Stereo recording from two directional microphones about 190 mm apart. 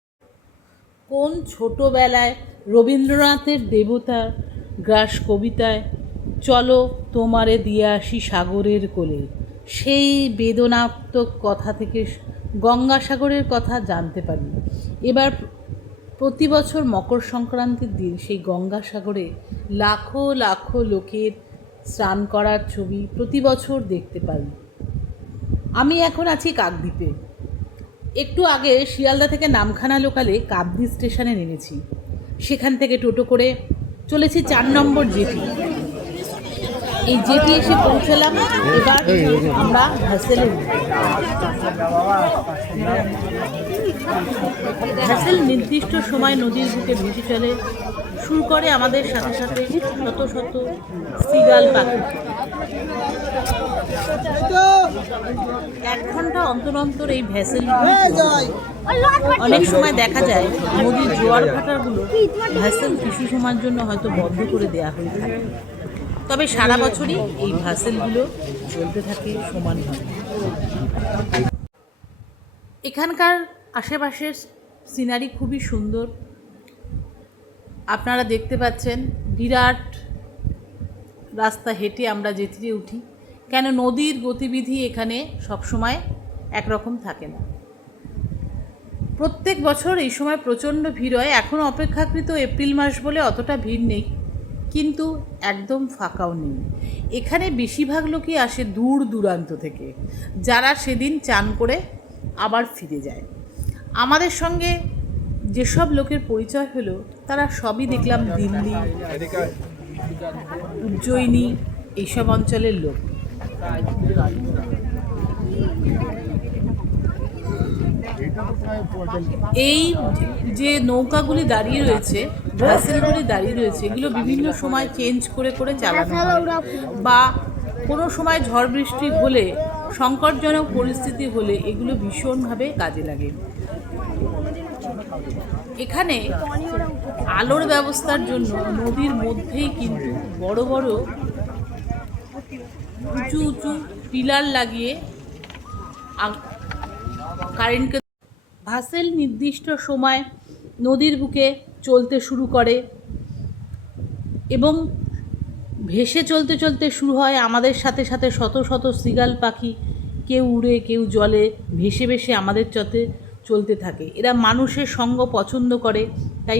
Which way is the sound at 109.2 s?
20° right (ahead or behind).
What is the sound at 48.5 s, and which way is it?
A woman's voice, 15° left (ahead or behind).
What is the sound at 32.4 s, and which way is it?
A woman's voice, 20° left (ahead or behind).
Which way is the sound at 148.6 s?
15° left (ahead or behind).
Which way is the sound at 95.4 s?
Centre (ahead or behind).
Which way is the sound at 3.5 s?
15° left (ahead or behind).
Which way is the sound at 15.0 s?
15° left (ahead or behind).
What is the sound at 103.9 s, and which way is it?
A woman's voice, 5° left (ahead or behind).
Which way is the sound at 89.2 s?
15° left (ahead or behind).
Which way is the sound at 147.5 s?
5° left (ahead or behind).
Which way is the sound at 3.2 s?
35° left (ahead or behind).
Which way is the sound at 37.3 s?
20° left (ahead or behind).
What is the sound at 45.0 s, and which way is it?
Speech, 15° left (ahead or behind).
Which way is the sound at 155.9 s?
10° left (ahead or behind).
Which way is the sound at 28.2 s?
20° left (ahead or behind).